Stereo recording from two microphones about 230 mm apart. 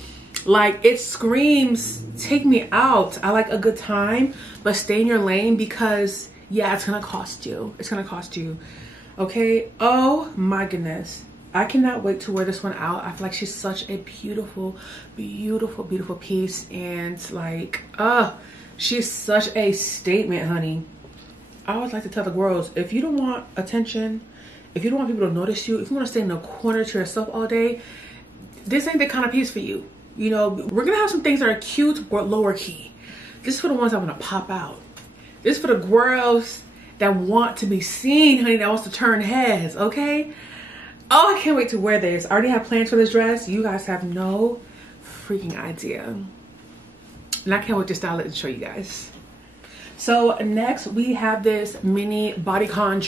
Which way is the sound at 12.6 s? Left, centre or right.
Centre.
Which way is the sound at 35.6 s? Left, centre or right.
Centre.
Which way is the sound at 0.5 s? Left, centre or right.
Centre.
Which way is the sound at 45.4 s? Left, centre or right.
Centre.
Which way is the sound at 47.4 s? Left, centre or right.
Centre.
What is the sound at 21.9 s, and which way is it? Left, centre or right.
A woman's voice, centre.